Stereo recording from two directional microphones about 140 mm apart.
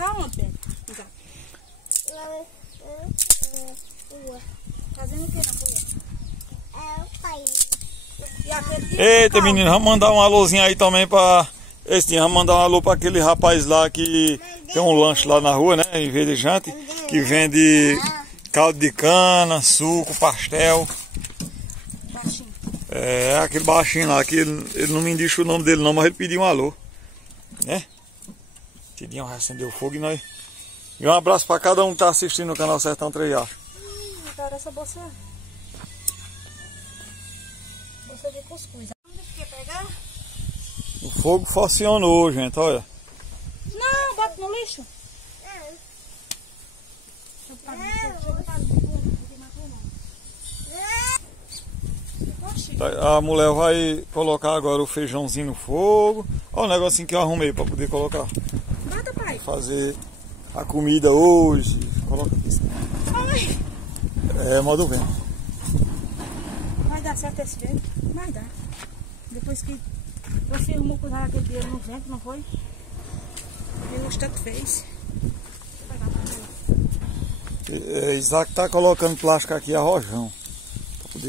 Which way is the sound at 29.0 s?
Centre (ahead or behind).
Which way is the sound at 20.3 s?
Centre (ahead or behind).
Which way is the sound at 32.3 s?
20° right (ahead or behind).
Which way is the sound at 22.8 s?
5° right (ahead or behind).